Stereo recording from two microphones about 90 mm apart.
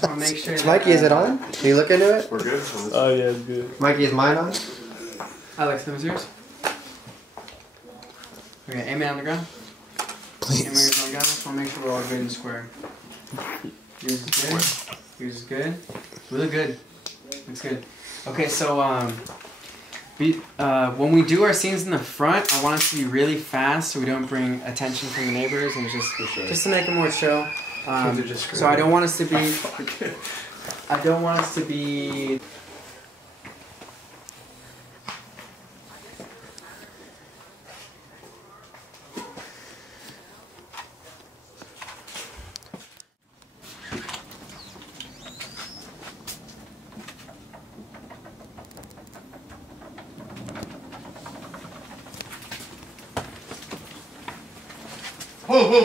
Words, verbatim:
I'll make sure Mikey, is it on? Can you look into it? We're good. Oh yeah, it's good. Mikey, is mine on? Alex, that was yours. Okay, aim it on the ground. Please. Aim it on the ground. Just want to make sure we're all good and square. Yours is good. Yours is good. Really good. Looks good. Okay, so um, we, uh, when we do our scenes in the front, I want us to be really fast so we don't bring attention from the neighbors and just sure. just to make it more chill. Um, so I don't want us to be. I don't want us to be. Whoa, whoa.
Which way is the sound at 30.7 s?
10° left (ahead or behind).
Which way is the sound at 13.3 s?
30° left (ahead or behind).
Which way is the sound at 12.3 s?
5° left (ahead or behind).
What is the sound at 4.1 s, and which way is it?
Speech, centre (ahead or behind).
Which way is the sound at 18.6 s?
5° left (ahead or behind).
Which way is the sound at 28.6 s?
35° right (ahead or behind).